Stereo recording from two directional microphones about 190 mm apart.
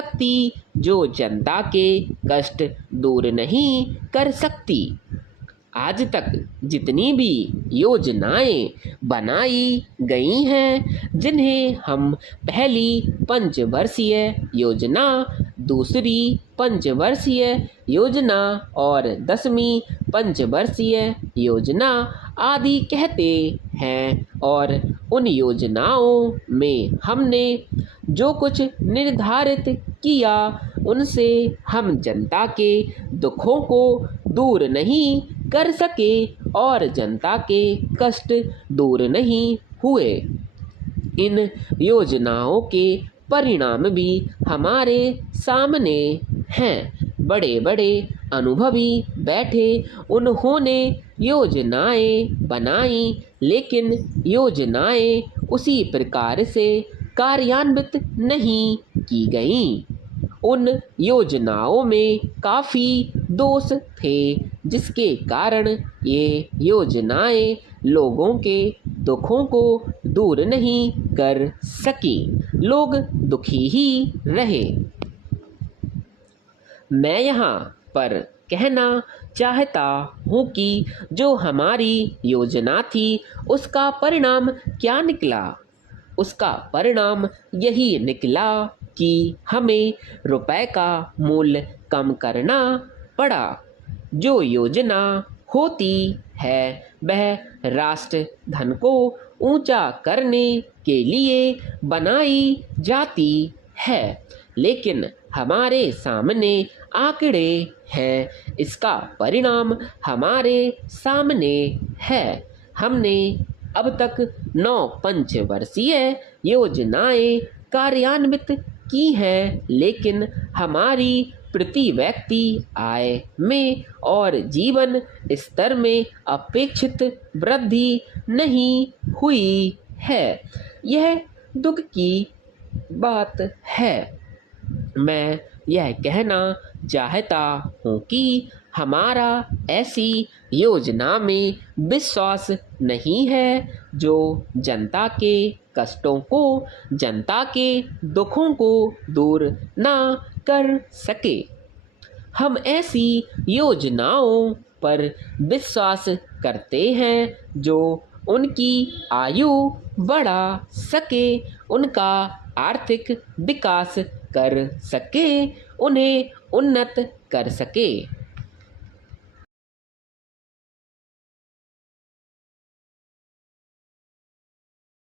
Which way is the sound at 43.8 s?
25° right (ahead or behind).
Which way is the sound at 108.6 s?
30° right (ahead or behind).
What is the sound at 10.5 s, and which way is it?
Speech, 35° right (ahead or behind).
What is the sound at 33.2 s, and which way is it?
A woman's voice, 25° right (ahead or behind).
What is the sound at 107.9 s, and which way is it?
Speech, 50° right (ahead or behind).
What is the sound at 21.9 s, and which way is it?
A woman's voice, 30° right (ahead or behind).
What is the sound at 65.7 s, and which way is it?
Speech, 30° right (ahead or behind).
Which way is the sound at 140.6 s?
25° right (ahead or behind).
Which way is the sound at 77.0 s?
30° right (ahead or behind).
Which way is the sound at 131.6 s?
30° right (ahead or behind).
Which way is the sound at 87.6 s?
30° right (ahead or behind).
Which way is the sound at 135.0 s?
40° right (ahead or behind).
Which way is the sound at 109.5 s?
30° right (ahead or behind).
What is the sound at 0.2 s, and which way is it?
Speech, 35° right (ahead or behind).